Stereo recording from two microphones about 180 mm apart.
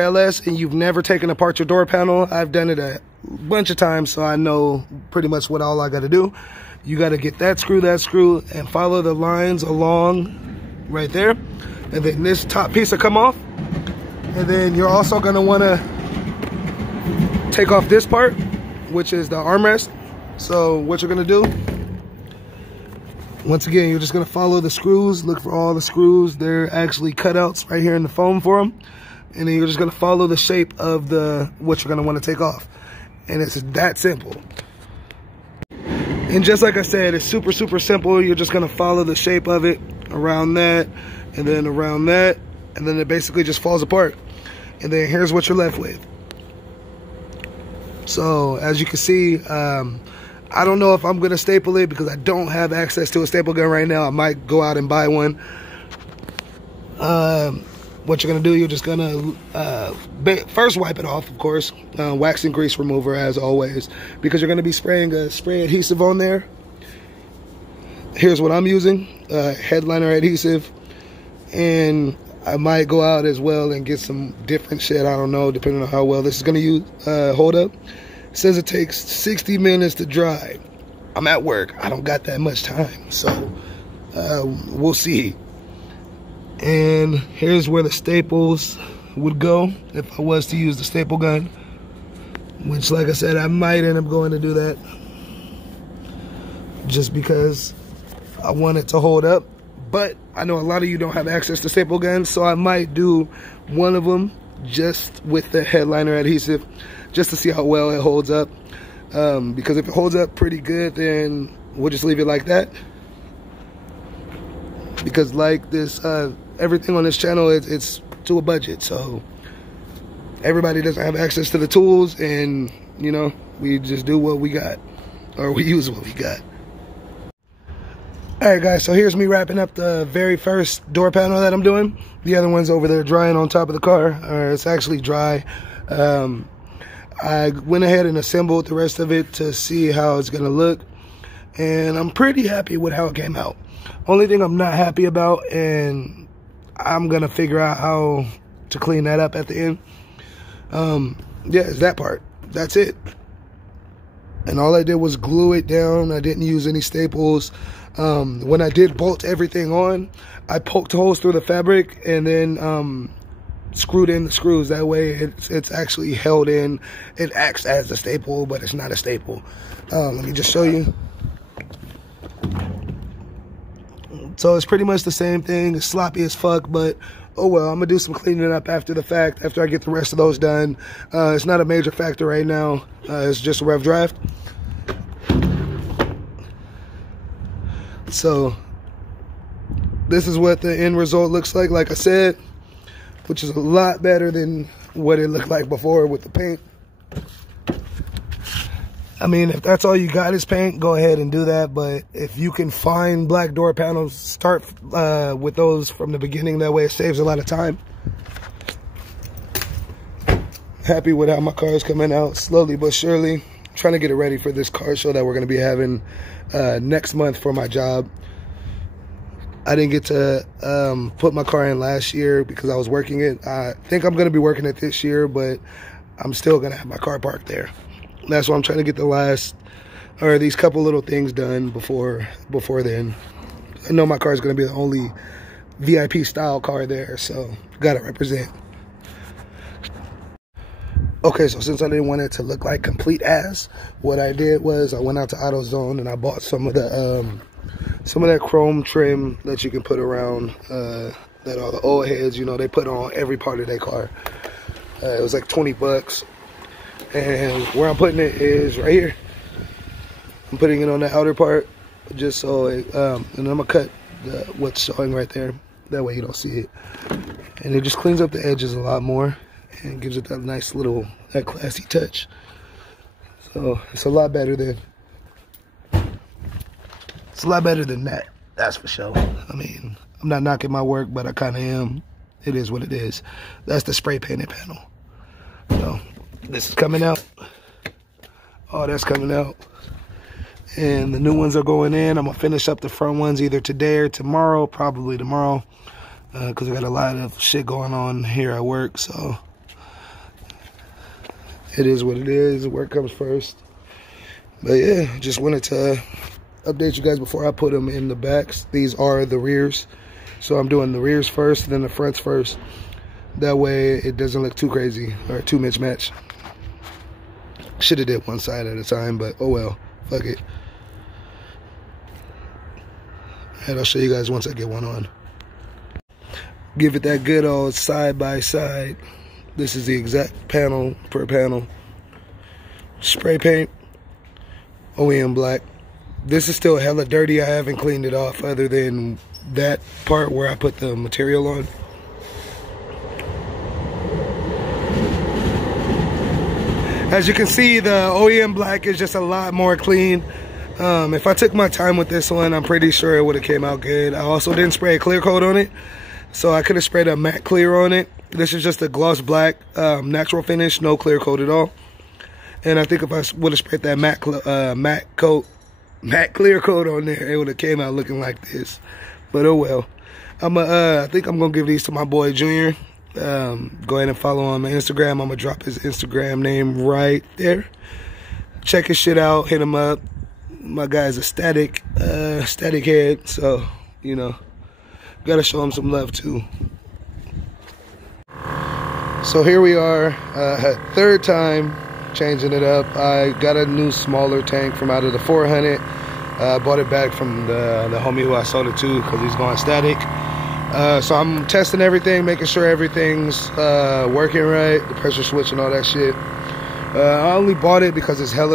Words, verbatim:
L S and you've never taken apart your door panel, I've done it a bunch of times, so I know pretty much what all I got to do. You got to get that screw, that screw, and follow the lines along right there. And then this top piece will come off. And then you're also going to want to take off this part, which is the armrest. So what you're going to do, once again, you're just going to follow the screws, look for all the screws. They're actually cutouts right here in the foam for them. And then you're just going to follow the shape of the what you're going to want to take off. And it's that simple. And just like I said, it's super, super simple. You're just going to follow the shape of it around that and then around that. And then it basically just falls apart. And then here's what you're left with. So as you can see, um, I don't know if I'm going to staple it because I don't have access to a staple gun right now. I might go out and buy one. Um... What you're going to do, you're just going to uh, first wipe it off, of course. Uh, wax and grease remover, as always. Because you're going to be spraying a spray adhesive on there. Here's what I'm using. Uh, headliner adhesive. And I might go out as well and get some different shit. I don't know, depending on how well this is going to use, uh, hold up. It says it takes sixty minutes to dry. I'm at work. I don't got that much time. So, uh, we'll see. And here's where the staples would go if I was to use the staple gun, which, like I said, I might end up going to do that just because I want it to hold up. But I know a lot of you don't have access to staple guns, so I might do one of them just with the headliner adhesive just to see how well it holds up. Um, because if it holds up pretty good, then we'll just leave it like that. Because like this, uh, everything on this channel, it's, it's to a budget. So everybody doesn't have access to the tools, and, you know, we just do what we got, or we use what we got. All right, guys, so here's me wrapping up the very first door panel that I'm doing. The other one's over there drying on top of the car, or it's actually dry. Um, I went ahead and assembled the rest of it to see how it's going to look, and I'm pretty happy with how it came out. Only thing I'm not happy about, and I'm going to figure out how to clean that up at the end. Um, yeah, it's that part. That's it. And all I did was glue it down. I didn't use any staples. Um, when I did bolt everything on, I poked holes through the fabric and then um, screwed in the screws. That way it's, it's actually held in. It acts as a staple, but it's not a staple. Um, let me just show you. So it's pretty much the same thing. It's sloppy as fuck, but oh well. I'm going to do some cleaning up after the fact, after I get the rest of those done. Uh, it's not a major factor right now. Uh, it's just a rough draft. So this is what the end result looks like, like I said, which is a lot better than what it looked like before with the paint. I mean, if that's all you got is paint, go ahead and do that. But if you can find black door panels, start uh, with those from the beginning. That way it saves a lot of time. Happy with how my car is coming out, slowly but surely. Trying to get it ready for this car show that we're going to be having uh, next month for my job. I didn't get to um, put my car in last year because I was working it. I think I'm going to be working it this year, but I'm still going to have my car parked there. That's why I'm trying to get the last, or these couple little things done before before then. I know my car is going to be the only V I P style car there, so got to represent. Okay, so since I didn't want it to look like complete ass, what I did was I went out to AutoZone and I bought some of the um, some of that chrome trim that you can put around uh, that all the old heads, you know, they put on every part of their car. Uh, it was like twenty bucks, and where I'm putting it is right here. I'm putting it on the outer part, just so it, um, and I'm gonna cut the, what's showing right there. That way you don't see it, and it just cleans up the edges a lot more. And gives it that nice little, that classy touch. So it's a lot better than, it's a lot better than that. That's for sure. I mean, I'm not knocking my work, but I kind of am. It is what it is. That's the spray painted panel. So this is coming out. Oh, that's coming out. And the new ones are going in. I'm gonna finish up the front ones either today or tomorrow. Probably tomorrow, because uh, I got a lot of shit going on here at work. So. It is what it is. Work comes first. But yeah, just wanted to update you guys before I put them in the backs. These are the rears. So I'm doing the rears first, then the fronts first. That way it doesn't look too crazy or too mismatched. Should have did one side at a time, but oh well. Fuck it. And I'll show you guys once I get one on. Give it that good old side by side. This is the exact panel per panel. Spray paint, O E M black. This is still hella dirty. I haven't cleaned it off other than that part where I put the material on. As you can see, the O E M black is just a lot more clean. Um, if I took my time with this one, I'm pretty sure it would have came out good. I also didn't spray a clear coat on it, so I could have sprayed a matte clear on it. This is just a gloss black, um, natural finish, no clear coat at all. And I think if I would have sprayed that matte, uh, matte coat, matte clear coat on there, it would have came out looking like this. But oh well. I'm a, uh, I think I'm gonna give these to my boy Junior. Um, go ahead and follow on my Instagram. I'm gonna drop his Instagram name right there. Check his shit out. Hit him up. My guy's a static, uh, static head, so you know, gotta show him some love too. So here we are, uh, third time changing it up. I got a new smaller tank from out of the four hundred. I uh, bought it back from the, the homie who I sold it to because he's going static. Uh, so I'm testing everything, making sure everything's uh, working right, the pressure switch and all that shit. Uh, I only bought it because it's hella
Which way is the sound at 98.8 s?
35° left (ahead or behind).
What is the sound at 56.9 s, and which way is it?
Speech, centre (ahead or behind).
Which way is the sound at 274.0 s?
25° left (ahead or behind).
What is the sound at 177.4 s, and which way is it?
Speech, 15° left (ahead or behind).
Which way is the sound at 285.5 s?
10° left (ahead or behind).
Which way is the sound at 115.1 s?
5° left (ahead or behind).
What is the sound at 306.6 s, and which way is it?
Speech, 25° left (ahead or behind).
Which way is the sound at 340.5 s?
5° left (ahead or behind).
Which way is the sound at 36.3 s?
15° left (ahead or behind).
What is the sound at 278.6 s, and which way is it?
A man's voice, 20° right (ahead or behind).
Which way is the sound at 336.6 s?
5° left (ahead or behind).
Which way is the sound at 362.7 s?
5° right (ahead or behind).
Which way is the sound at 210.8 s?
10° right (ahead or behind).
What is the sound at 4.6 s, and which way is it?
Speech, 25° left (ahead or behind).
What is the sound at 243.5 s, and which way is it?
Speech, 30° left (ahead or behind).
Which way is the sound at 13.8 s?
20° left (ahead or behind).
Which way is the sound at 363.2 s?
5° right (ahead or behind).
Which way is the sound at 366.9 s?
Centre (ahead or behind).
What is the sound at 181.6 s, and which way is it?
Speech, 5° left (ahead or behind).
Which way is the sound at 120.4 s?
10° left (ahead or behind).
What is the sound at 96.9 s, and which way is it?
Speech, 50° left (ahead or behind).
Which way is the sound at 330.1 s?
Centre (ahead or behind).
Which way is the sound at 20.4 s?
25° left (ahead or behind).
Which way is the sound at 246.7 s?
20° left (ahead or behind).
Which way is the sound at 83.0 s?
20° right (ahead or behind).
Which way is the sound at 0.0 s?
5° left (ahead or behind).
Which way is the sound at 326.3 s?
5° right (ahead or behind).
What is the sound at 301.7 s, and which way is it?
Speech, 10° right (ahead or behind).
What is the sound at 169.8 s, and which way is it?
Speech, 25° left (ahead or behind).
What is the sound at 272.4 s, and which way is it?
Vehicle, centre (ahead or behind).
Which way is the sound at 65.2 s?
45° right (ahead or behind).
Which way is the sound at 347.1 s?
5° right (ahead or behind).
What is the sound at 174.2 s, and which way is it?
Speech, 5° left (ahead or behind).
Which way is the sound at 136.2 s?
10° left (ahead or behind).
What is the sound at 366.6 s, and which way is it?
Speech, 10° right (ahead or behind).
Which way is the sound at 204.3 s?
15° left (ahead or behind).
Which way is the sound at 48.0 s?
20° left (ahead or behind).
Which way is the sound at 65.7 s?
25° right (ahead or behind).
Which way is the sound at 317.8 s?
Centre (ahead or behind).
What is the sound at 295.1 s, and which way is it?
Speech, 5° left (ahead or behind).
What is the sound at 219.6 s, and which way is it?
Speech, centre (ahead or behind).